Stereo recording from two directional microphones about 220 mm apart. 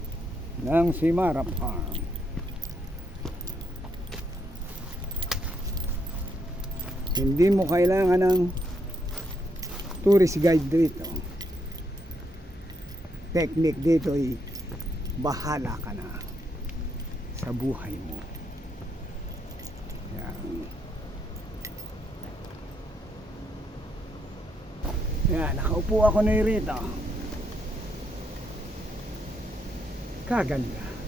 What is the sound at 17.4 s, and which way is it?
Speech, 5° right (ahead or behind).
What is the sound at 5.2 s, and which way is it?
Keys jangling, 25° right (ahead or behind).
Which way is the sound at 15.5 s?
15° right (ahead or behind).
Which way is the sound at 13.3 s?
15° right (ahead or behind).